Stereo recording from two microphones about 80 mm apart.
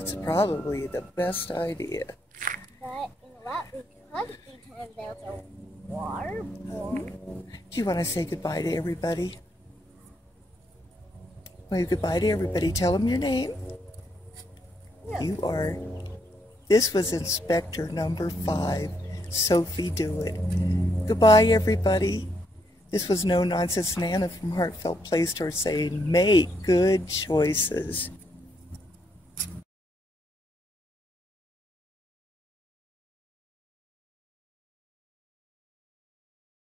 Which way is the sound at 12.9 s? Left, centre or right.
Left.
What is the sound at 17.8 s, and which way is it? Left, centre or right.
Speech, left.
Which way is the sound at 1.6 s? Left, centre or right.
Left.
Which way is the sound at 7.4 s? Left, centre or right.
Left.